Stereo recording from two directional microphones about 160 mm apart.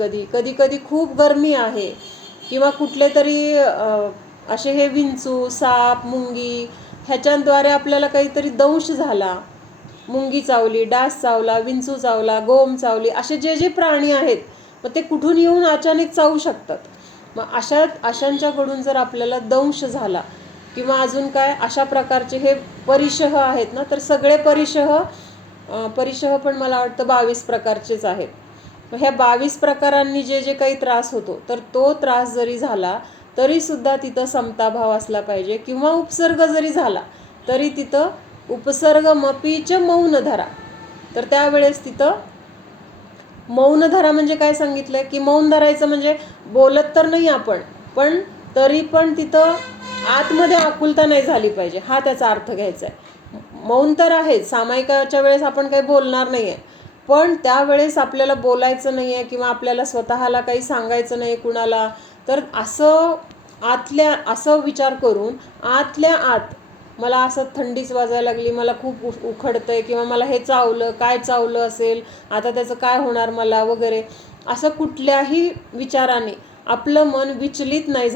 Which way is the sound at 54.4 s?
25° left (ahead or behind).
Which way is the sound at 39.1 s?
30° left (ahead or behind).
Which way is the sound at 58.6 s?
25° left (ahead or behind).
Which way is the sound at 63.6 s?
40° left (ahead or behind).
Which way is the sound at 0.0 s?
30° left (ahead or behind).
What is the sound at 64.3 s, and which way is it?
A woman's voice, 25° left (ahead or behind).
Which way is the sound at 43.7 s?
25° left (ahead or behind).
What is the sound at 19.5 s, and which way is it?
A woman's voice, 25° left (ahead or behind).